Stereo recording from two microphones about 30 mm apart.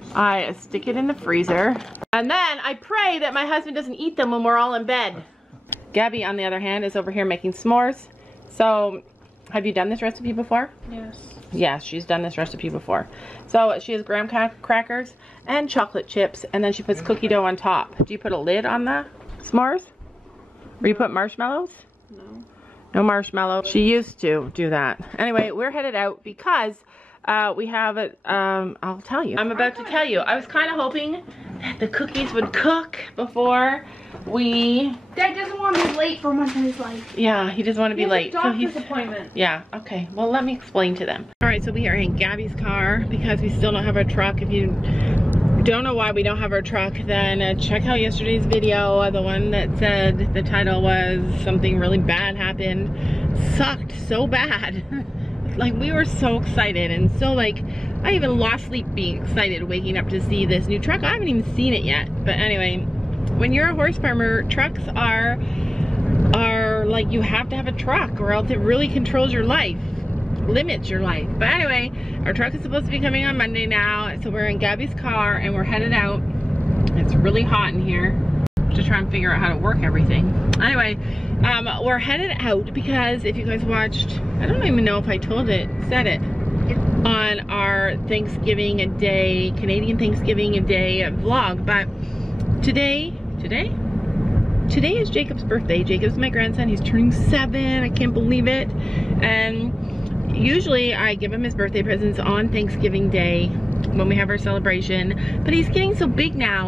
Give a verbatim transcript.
I stick it in the freezer. And then I pray that my husband doesn't eat them when we're all in bed. Gabby, on the other hand, is over here making s'mores. So, have you done this recipe before? Yes. Yes, she's done this recipe before. So, she has graham crackers and chocolate chips, and then she puts cookie dough on top. Do you put a lid on the s'mores? Or you put marshmallows? No. No marshmallow. She used to do that. Anyway, we're headed out because uh, we have a, um, I'll tell you. I'm about to tell you. I was kind of hoping that the cookies would cook before we... Dad doesn't want to be late for once in his life. Yeah, he doesn't want to be late. He has a doctor's so he's... appointment. Yeah, okay. Well, let me explain to them. All right, so we are in Gabby's car because we still don't have our truck. If you don't know why we don't have our truck, then uh, check out yesterday's video, uh, the one that said the title was something really bad happened. Sucked so bad. Like, we were so excited, and so like I even lost sleep being excited waking up to see this new truck. I haven't even seen it yet, but anyway, when you're a horse farmer, trucks are are like, you have to have a truck or else it really controls your life, limits your life. But anyway, our truck is supposed to be coming on Monday now, so we're in Gabby's car and we're headed out. It's really hot in here to try and figure out how to work everything. Anyway, um, we're headed out because if you guys watched, I don't even know if I told it, said it, on our Thanksgiving a Day, Canadian Thanksgiving a Day vlog, but today, today? Today is Jacob's birthday. Jacob's my grandson. He's turning seven. I can't believe it. And usually I give him his birthday presents on Thanksgiving Day when we have our celebration, but he's getting so big now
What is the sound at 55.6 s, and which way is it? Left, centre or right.
Speech, centre.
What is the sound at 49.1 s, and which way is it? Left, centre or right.
Speech, left.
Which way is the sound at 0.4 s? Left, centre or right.
Left.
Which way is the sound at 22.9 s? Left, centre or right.
Left.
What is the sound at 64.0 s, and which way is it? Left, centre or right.
Speech, centre.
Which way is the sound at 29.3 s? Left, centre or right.
Centre.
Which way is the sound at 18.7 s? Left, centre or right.
Centre.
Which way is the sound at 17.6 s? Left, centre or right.
Left.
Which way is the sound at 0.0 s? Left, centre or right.
Left.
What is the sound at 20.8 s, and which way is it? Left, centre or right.
Speech, left.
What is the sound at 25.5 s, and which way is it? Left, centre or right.
Speech, left.